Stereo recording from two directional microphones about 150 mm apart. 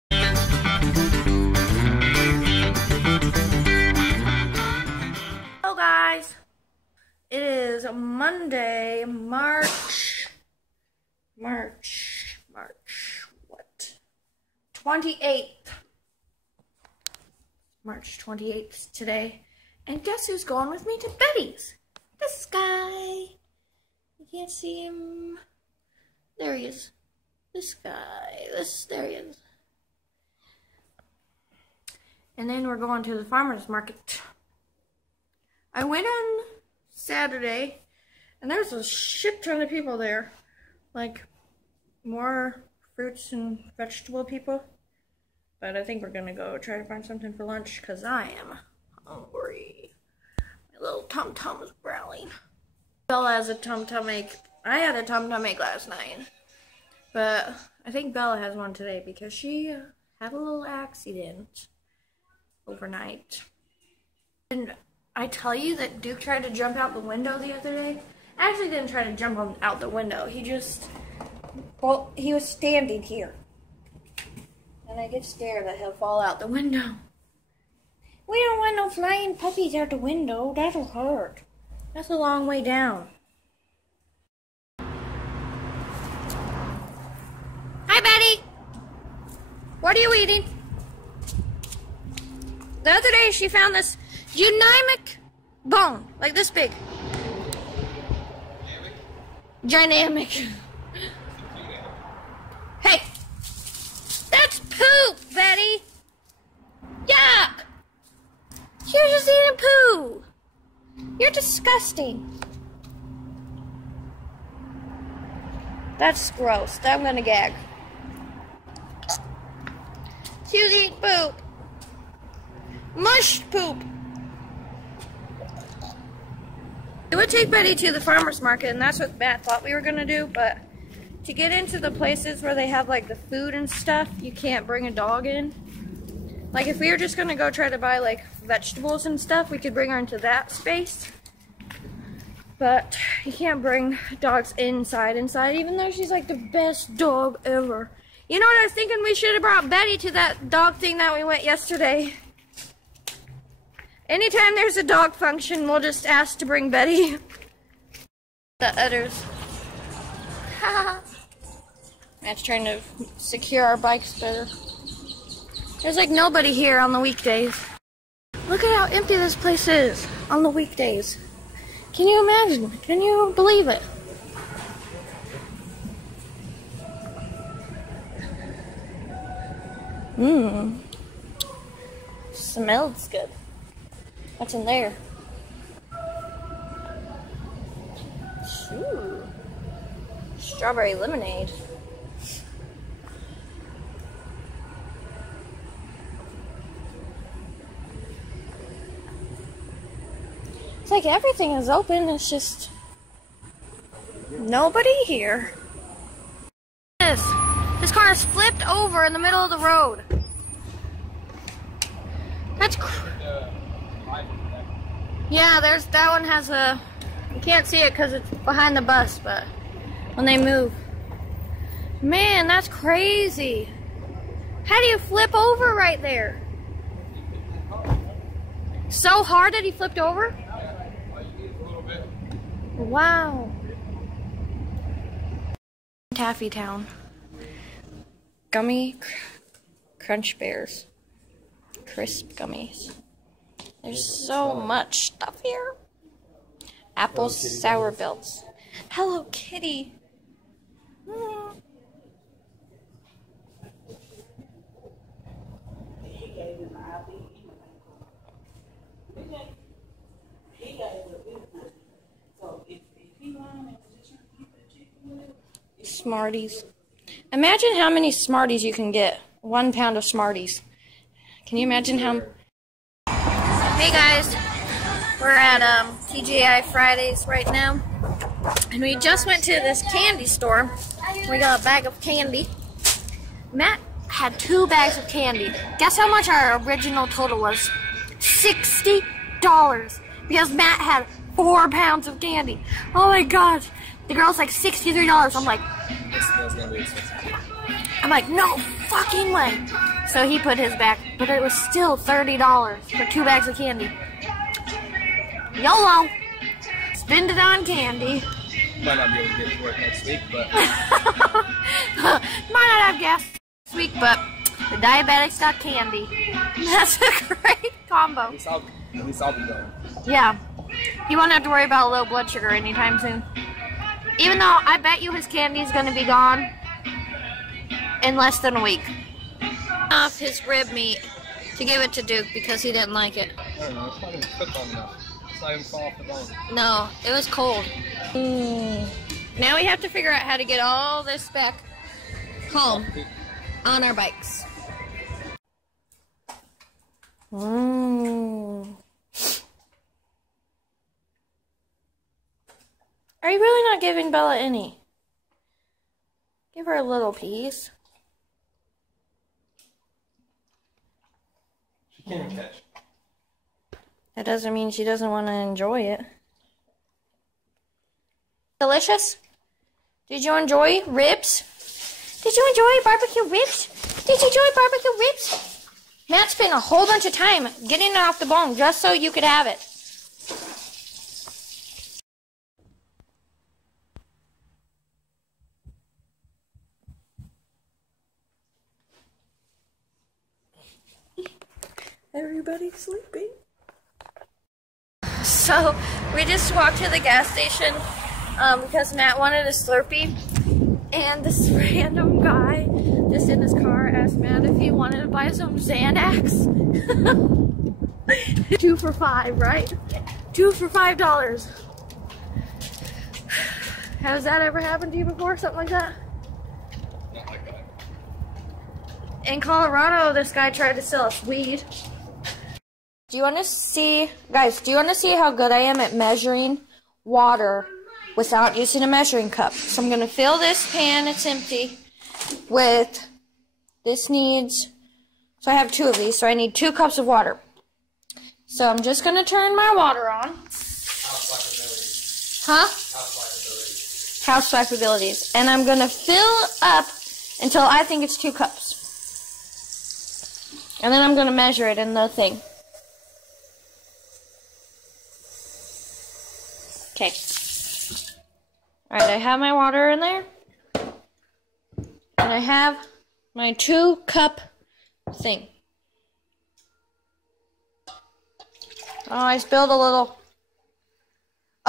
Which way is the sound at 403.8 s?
10° left (ahead or behind).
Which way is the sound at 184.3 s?
20° left (ahead or behind).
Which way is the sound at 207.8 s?
10° left (ahead or behind).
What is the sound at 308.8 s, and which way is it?
A man's voice, 50° left (ahead or behind).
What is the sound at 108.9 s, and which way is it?
Speech, 20° left (ahead or behind).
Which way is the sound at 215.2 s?
25° left (ahead or behind).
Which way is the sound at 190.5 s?
15° left (ahead or behind).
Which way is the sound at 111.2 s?
20° left (ahead or behind).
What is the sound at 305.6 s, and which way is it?
A woman's voice, 10° left (ahead or behind).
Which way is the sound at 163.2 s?
25° left (ahead or behind).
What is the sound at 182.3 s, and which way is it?
A woman's voice, 20° left (ahead or behind).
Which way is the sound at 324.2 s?
10° left (ahead or behind).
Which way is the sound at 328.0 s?
10° left (ahead or behind).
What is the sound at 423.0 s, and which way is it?
Speech, 30° left (ahead or behind).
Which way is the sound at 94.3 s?
30° left (ahead or behind).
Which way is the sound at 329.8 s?
5° left (ahead or behind).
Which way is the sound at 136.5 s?
5° left (ahead or behind).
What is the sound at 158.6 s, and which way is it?
Speech, 10° left (ahead or behind).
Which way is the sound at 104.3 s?
30° left (ahead or behind).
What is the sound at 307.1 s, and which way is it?
A woman's voice, 15° left (ahead or behind).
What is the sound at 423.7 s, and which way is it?
A woman's voice, 15° left (ahead or behind).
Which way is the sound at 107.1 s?
40° right (ahead or behind).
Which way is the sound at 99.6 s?
30° left (ahead or behind).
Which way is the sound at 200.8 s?
20° left (ahead or behind).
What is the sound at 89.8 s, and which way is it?
A woman's voice, 20° left (ahead or behind).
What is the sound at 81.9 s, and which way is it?
A woman's voice, 15° left (ahead or behind).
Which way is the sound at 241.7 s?
10° left (ahead or behind).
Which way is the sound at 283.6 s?
5° right (ahead or behind).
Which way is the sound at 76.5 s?
10° left (ahead or behind).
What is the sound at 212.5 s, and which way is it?
Speech, centre (ahead or behind).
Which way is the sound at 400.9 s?
20° left (ahead or behind).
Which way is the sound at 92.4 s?
25° left (ahead or behind).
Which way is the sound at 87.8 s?
5° right (ahead or behind).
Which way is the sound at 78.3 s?
Centre (ahead or behind).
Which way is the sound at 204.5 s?
15° left (ahead or behind).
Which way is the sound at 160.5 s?
15° left (ahead or behind).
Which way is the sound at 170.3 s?
20° left (ahead or behind).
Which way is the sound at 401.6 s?
5° left (ahead or behind).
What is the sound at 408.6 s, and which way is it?
A woman's voice, 25° left (ahead or behind).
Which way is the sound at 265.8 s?
20° left (ahead or behind).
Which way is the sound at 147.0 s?
10° left (ahead or behind).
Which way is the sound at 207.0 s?
10° left (ahead or behind).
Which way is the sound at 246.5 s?
5° left (ahead or behind).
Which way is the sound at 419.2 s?
10° left (ahead or behind).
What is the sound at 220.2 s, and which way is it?
A woman's voice, 5° left (ahead or behind).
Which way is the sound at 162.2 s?
15° left (ahead or behind).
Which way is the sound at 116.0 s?
15° left (ahead or behind).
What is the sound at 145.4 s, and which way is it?
A woman's voice, 30° left (ahead or behind).